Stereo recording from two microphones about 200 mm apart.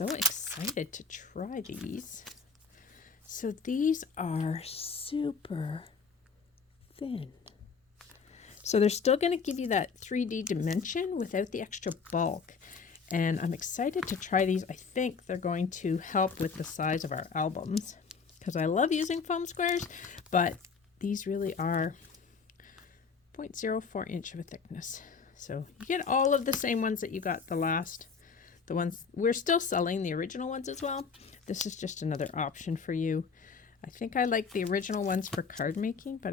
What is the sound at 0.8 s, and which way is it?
Speech, 40° left (ahead or behind).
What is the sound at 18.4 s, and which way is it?
Speech, 40° left (ahead or behind).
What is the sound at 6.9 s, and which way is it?
Speech, 25° left (ahead or behind).